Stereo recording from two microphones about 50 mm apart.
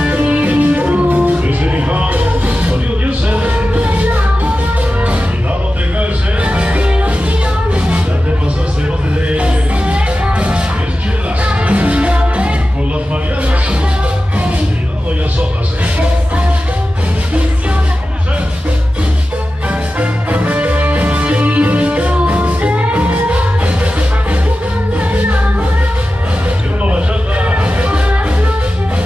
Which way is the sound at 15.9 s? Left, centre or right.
Right.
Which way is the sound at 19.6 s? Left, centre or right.
Right.